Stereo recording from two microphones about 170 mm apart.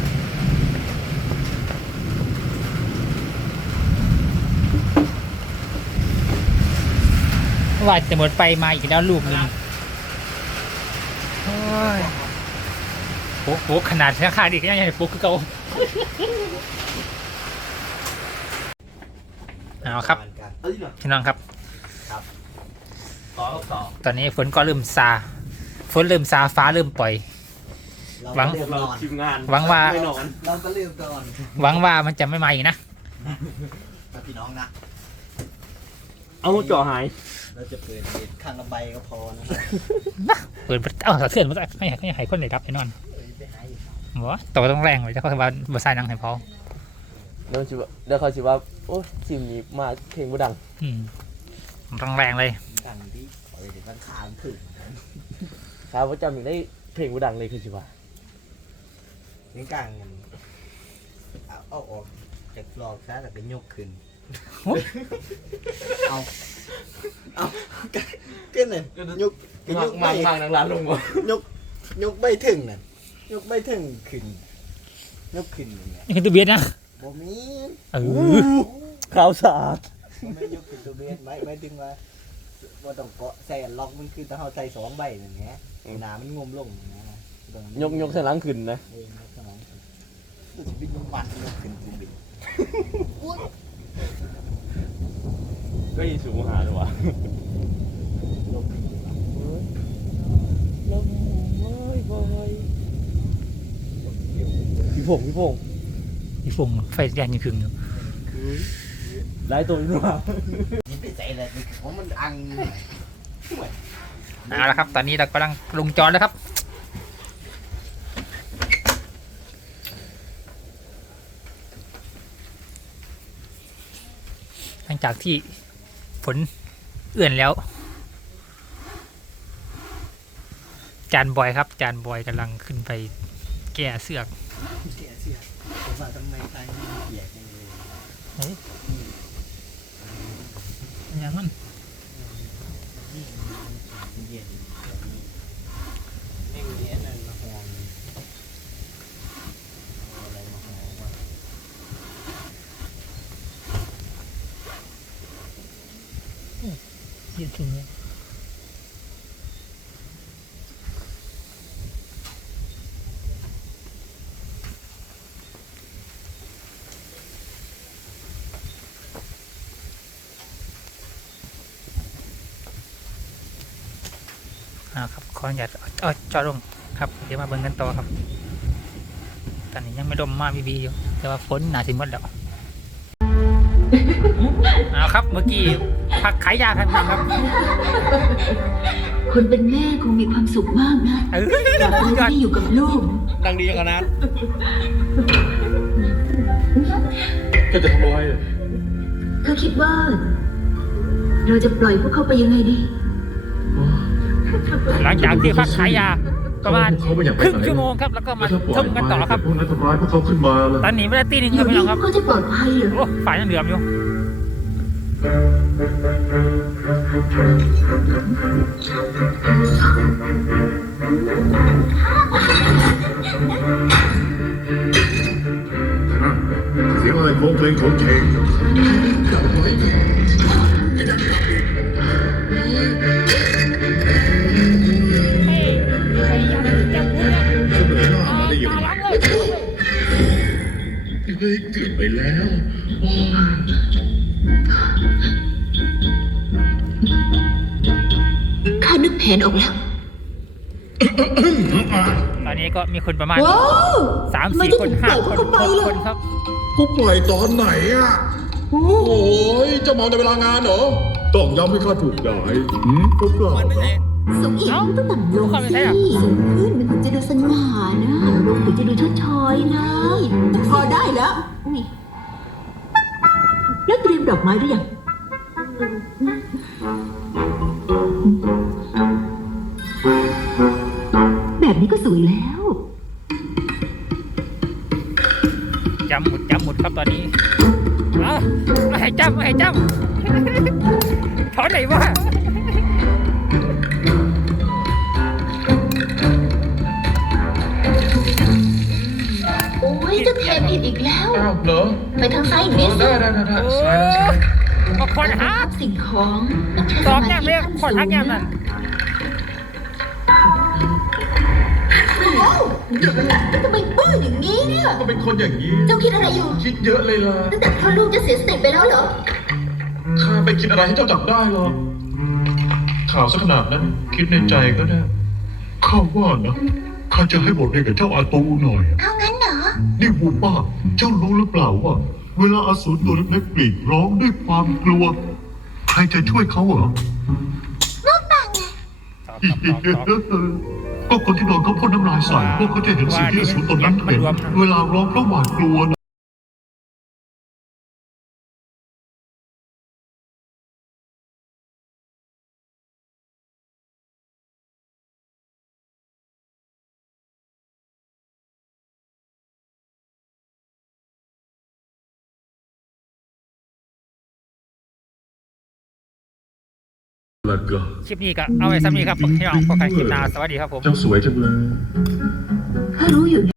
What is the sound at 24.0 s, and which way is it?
Speech, 25° left (ahead or behind).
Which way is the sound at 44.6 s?
15° right (ahead or behind).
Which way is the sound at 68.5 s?
65° left (ahead or behind).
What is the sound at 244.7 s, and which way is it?
Music, 90° left.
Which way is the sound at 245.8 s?
65° left (ahead or behind).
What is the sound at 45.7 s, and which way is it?
Speech, 15° left (ahead or behind).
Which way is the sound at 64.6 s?
45° left (ahead or behind).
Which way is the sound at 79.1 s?
45° right (ahead or behind).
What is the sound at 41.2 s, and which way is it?
Speech, 35° left (ahead or behind).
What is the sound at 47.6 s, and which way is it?
Speech, 30° right (ahead or behind).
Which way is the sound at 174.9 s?
15° left (ahead or behind).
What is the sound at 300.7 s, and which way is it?
A woman's voice, 70° left (ahead or behind).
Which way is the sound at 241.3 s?
70° left (ahead or behind).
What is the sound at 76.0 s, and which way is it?
Speech, 45° left (ahead or behind).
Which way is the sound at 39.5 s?
60° right (ahead or behind).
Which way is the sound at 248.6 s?
60° left (ahead or behind).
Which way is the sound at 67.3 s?
50° left (ahead or behind).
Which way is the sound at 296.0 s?
75° left (ahead or behind).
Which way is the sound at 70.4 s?
65° left (ahead or behind).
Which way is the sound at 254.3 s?
10° left (ahead or behind).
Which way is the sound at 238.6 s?
35° left (ahead or behind).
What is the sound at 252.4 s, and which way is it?
Speech, 5° left (ahead or behind).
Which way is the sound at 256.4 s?
55° left (ahead or behind).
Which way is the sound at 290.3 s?
15° left (ahead or behind).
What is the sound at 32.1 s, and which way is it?
Speech, 25° left (ahead or behind).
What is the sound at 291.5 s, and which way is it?
Speech, 15° left (ahead or behind).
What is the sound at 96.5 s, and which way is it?
Speech, 30° right (ahead or behind).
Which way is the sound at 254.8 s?
15° left (ahead or behind).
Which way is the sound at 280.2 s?
35° right (ahead or behind).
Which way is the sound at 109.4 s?
30° right (ahead or behind).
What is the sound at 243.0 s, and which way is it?
Speech, 85° left.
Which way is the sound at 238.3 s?
35° left (ahead or behind).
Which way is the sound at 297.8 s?
70° left (ahead or behind).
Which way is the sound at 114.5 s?
10° left (ahead or behind).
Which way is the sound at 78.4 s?
60° right (ahead or behind).